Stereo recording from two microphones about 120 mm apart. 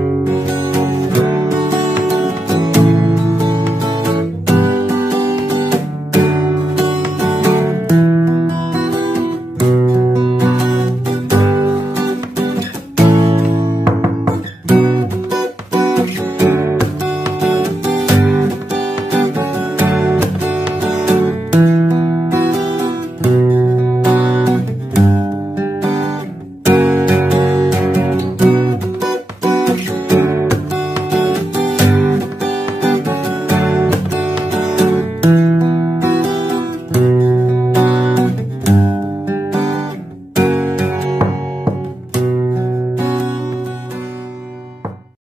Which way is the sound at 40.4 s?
25° right (ahead or behind).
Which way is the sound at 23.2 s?
15° right (ahead or behind).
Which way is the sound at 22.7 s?
30° right (ahead or behind).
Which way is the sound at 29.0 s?
25° right (ahead or behind).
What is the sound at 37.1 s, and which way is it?
Music, 15° right (ahead or behind).